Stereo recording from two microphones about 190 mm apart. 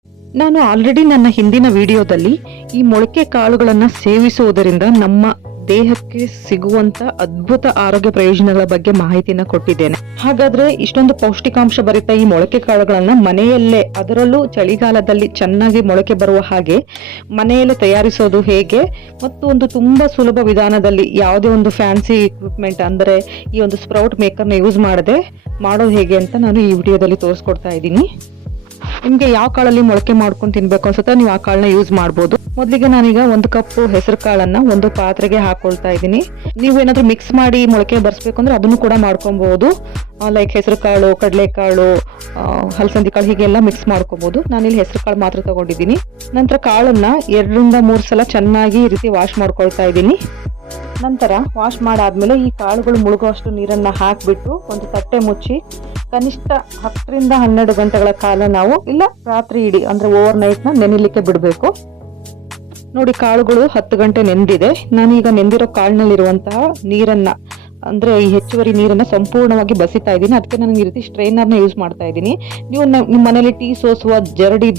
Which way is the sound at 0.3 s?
65° right (ahead or behind).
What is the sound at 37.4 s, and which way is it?
Speech, 60° right (ahead or behind).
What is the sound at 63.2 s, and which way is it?
Speech, 55° right (ahead or behind).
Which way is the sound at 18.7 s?
55° right (ahead or behind).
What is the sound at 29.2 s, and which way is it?
Speech, 65° right (ahead or behind).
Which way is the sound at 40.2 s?
60° right (ahead or behind).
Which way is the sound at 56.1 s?
35° right (ahead or behind).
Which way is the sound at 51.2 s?
35° right (ahead or behind).